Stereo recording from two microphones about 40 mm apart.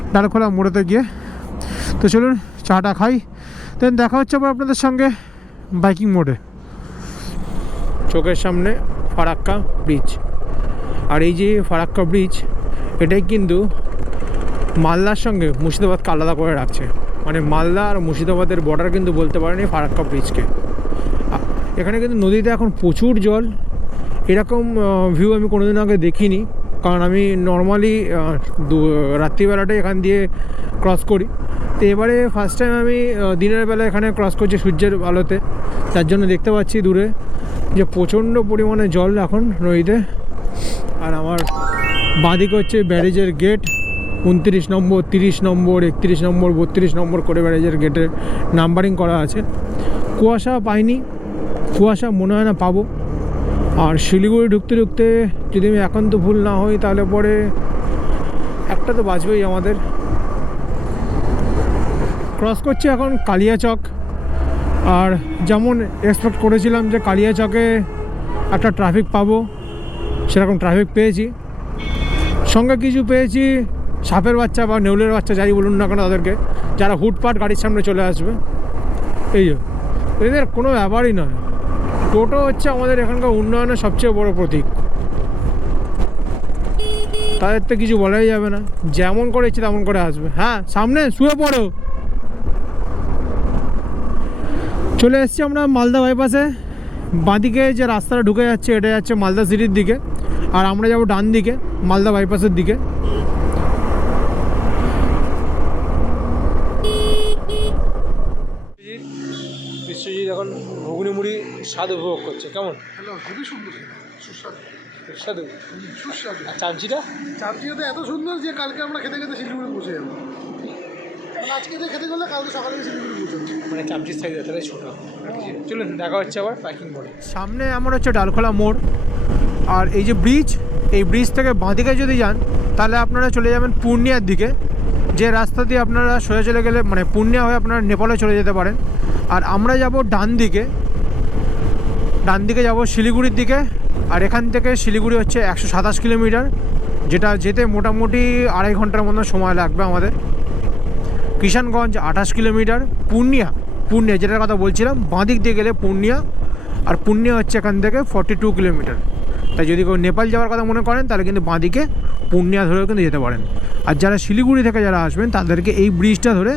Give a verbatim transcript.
ডালখোলা মোড়েতে গিয়ে। তো চলুন চাটা খাই, দেন দেখা হচ্ছে আবার আপনাদের সঙ্গে বাইকিং মোডে। চোখের সামনে ফারাক্কা ব্রিজ, আর এই যে ফারাক্কা ব্রিজ এটাই কিন্তু মালদার সঙ্গে মুর্শিদাবাদকে আলাদা করে রাখছে। মানে মালদা আর মুর্শিদাবাদের বর্ডার কিন্তু বলতে পারেন এই ফারাক্কা ব্রিজকে। এখানে কিন্তু নদীতে এখন প্রচুর জল, এরকম ভিউ আমি কোনোদিন আগে দেখিনি, কারণ আমি নর্মালি রাত্রিবেলাটাই এখান দিয়ে ক্রস করি। তো এবারে ফার্স্ট টাইম আমি দিনের বেলা এখানে ক্রস করছি সূর্যের আলোতে, তার জন্য দেখতে পাচ্ছি দূরে যে প্রচণ্ড পরিমাণে জল এখন নদীতে। আর আমার বাঁদিকে হচ্ছে ব্যারেজের গেট, উনত্রিশ নম্বর, তিরিশ নম্বর, একত্রিশ নম্বর, বত্রিশ নম্বর করে ব্যারেজের গেটের নাম্বারিং করা আছে। কুয়াশা পাইনি, কুয়াশা মনে হয় না পাবো। আর শিলিগুড়ি ঢুকতে ঢুকতে যদি আমি এখন তো ভুল না হই তাহলে পরে একটা তো বাজবেই আমাদের। ক্রস করছি এখন কালিয়াচক, আর যেমন এক্সপেক্ট করেছিলাম যে কালিয়াচকে একটা ট্রাফিক পাবো, সেরকম ট্রাফিক পেয়েছি। সঙ্গে কিছু পেয়েছি সাপের বাচ্চা বা নেউলের বাচ্চা যাই বলুন না কেন তাদেরকে, যারা হুটপাট গাড়ির সামনে চলে আসবে। এই যে এদের কোনো ব্যাপারই নয়। টোটো হচ্ছে আমাদের এখানকার উন্নয়নের সবচেয়ে বড় প্রতীক, তাদের তো কিছু বলাই যাবে না, যেমন করে ইচ্ছে তেমন করে আসবে। হ্যাঁ সামনে শুয়ে পড়ো। চলে এসেছি আমরা মালদা বাইপাসে। বাঁদিকে যে রাস্তাটা ঢুকে যাচ্ছে এটা যাচ্ছে মালদা সিটির দিকে, আর আমরা যাবো ডান দিকে মালদা বাইপাসের দিকে। বিশ্বজিৎ এখন ঘুগনি মুড়ি স্বাদ উপভোগ করছে। কেমন? খুবই সুন্দর, সুস্বাদু সুস্বাদু সুস্বাদু। চামচিটা চামচিটা তো এত সুন্দর যে কালকে আমরা খেতে খেতে শিলিগুড়ি পৌঁছে যাবো। আজকে তো খেতে গেলে কালকে সকালে শিলিগুড়ি পৌঁছে যাবো। মানে চামচির সাইজ এতটাই ছোটো। চলুন দেখা হচ্ছে আবার বাইকিং মোড়ে। সামনে আমার হচ্ছে ডালখোলা মোড়, আর এই যে ব্রিজ, এই ব্রিজ থেকে বাঁদিকে যদি যান তাহলে আপনারা চলে যাবেন পূর্ণিয়ার দিকে। যে রাস্তা দিয়ে আপনারা সোজা চলে গেলে মানে পূর্ণিয়া হয়ে আপনারা নেপালে চলে যেতে পারেন। আর আমরা যাব ডান দিকে, ডান দিকে যাব শিলিগুড়ির দিকে। আর এখান থেকে শিলিগুড়ি হচ্ছে একশো সাতাশ কিলোমিটার, যেটা যেতে মোটামুটি আড়াই ঘন্টার মতো সময় লাগবে আমাদের। কিষানগঞ্জ আঠাশ কিলোমিটার, পূর্ণিয়া পূর্ণিয়া যেটার কথা বলছিলাম বাঁদিক দিয়ে গেলে পূর্ণিয়া, আর পূর্ণিয়া হচ্ছে এখান থেকে ফর্টি টু কিলোমিটার। তাই যদি কেউ নেপাল যাওয়ার কথা মনে করেন তাহলে কিন্তু বাঁদিকে পূর্ণিয়া ধরেও কিন্তু যেতে পারেন। আর যারা শিলিগুড়ি থেকে যারা আসবেন তাদেরকে এই ব্রিজটা ধরে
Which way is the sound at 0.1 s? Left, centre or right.
Centre.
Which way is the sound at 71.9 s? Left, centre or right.
Centre.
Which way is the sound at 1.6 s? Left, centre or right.
Centre.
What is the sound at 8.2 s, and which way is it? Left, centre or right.
Speech, centre.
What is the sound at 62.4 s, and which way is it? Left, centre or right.
Speech, centre.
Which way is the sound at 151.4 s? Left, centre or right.
Centre.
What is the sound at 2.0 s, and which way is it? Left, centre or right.
Speech, left.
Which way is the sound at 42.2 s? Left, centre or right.
Centre.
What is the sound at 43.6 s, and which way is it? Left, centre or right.
Chime, centre.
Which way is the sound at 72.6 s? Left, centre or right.
Centre.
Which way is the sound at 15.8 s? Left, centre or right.
Centre.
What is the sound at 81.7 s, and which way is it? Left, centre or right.
Vehicle, centre.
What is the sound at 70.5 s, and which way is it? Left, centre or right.
Speech, centre.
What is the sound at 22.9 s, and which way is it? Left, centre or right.
Speech, centre.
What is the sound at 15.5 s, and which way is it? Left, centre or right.
Speech, centre.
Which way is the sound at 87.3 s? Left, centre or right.
Centre.